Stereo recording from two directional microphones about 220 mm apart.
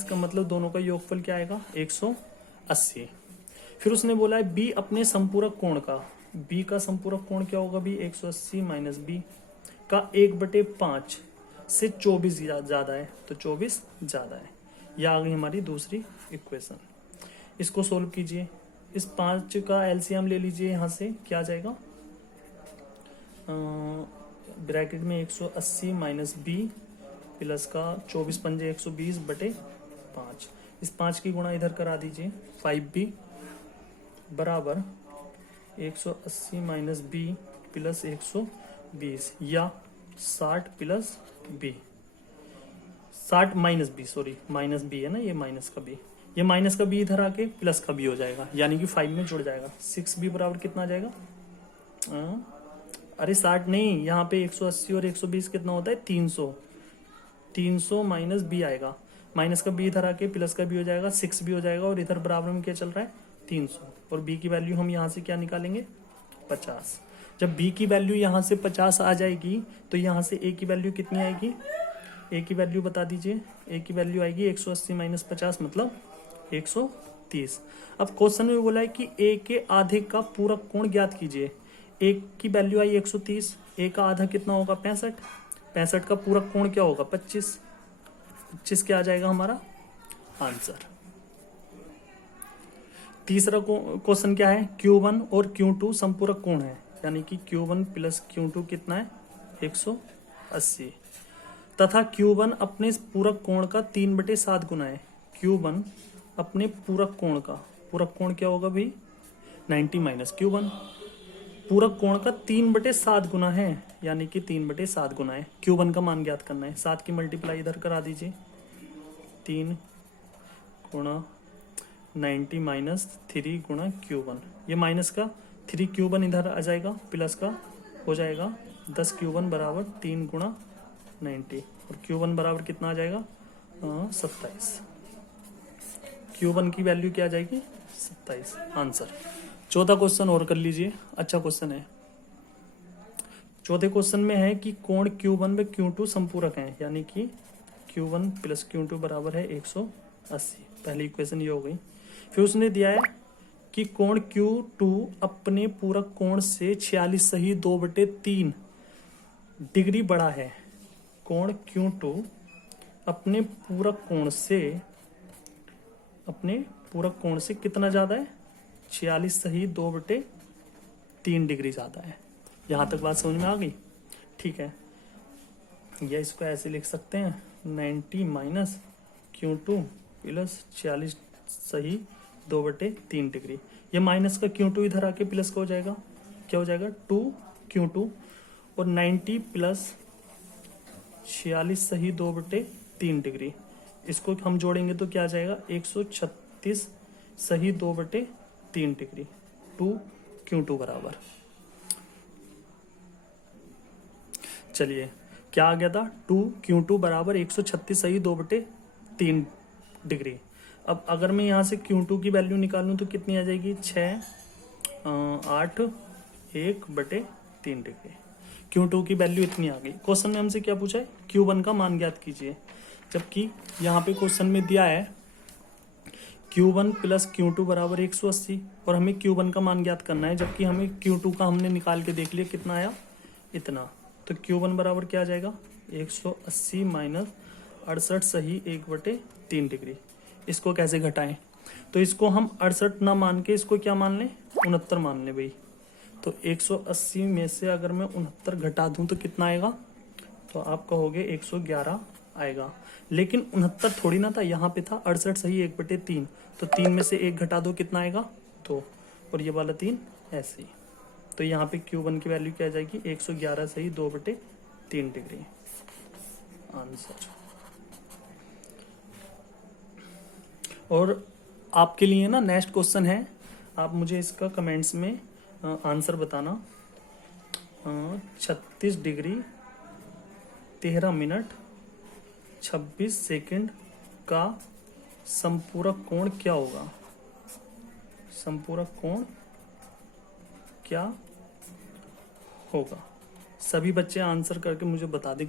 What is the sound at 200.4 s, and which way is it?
Speech, 40° left (ahead or behind).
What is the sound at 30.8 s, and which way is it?
Speech, 40° left (ahead or behind).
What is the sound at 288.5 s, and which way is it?
Speech, 45° left (ahead or behind).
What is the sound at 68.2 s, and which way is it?
Speech, 35° left (ahead or behind).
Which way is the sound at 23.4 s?
40° left (ahead or behind).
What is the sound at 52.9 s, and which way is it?
Speech, 40° left (ahead or behind).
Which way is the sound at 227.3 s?
35° left (ahead or behind).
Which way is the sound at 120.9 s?
40° left (ahead or behind).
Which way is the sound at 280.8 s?
40° left (ahead or behind).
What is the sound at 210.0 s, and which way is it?
Speech, 40° left (ahead or behind).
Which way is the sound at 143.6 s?
40° left (ahead or behind).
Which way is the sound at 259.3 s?
40° left (ahead or behind).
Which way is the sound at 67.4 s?
35° left (ahead or behind).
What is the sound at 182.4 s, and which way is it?
Speech, 40° left (ahead or behind).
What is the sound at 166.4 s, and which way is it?
Speech, 40° left (ahead or behind).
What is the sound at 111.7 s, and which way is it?
Speech, 35° left (ahead or behind).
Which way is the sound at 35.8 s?
45° left (ahead or behind).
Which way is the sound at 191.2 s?
40° left (ahead or behind).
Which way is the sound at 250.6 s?
40° left (ahead or behind).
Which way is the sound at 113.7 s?
40° left (ahead or behind).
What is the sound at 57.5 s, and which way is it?
Speech, 40° left (ahead or behind).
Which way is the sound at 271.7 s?
35° left (ahead or behind).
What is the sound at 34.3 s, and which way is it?
Speech, 40° left (ahead or behind).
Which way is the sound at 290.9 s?
40° left (ahead or behind).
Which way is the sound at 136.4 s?
40° left (ahead or behind).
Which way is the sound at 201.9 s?
40° left (ahead or behind).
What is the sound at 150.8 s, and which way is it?
Speech, 40° left (ahead or behind).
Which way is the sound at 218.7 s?
35° left (ahead or behind).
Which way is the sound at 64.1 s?
40° left (ahead or behind).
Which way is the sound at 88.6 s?
45° left (ahead or behind).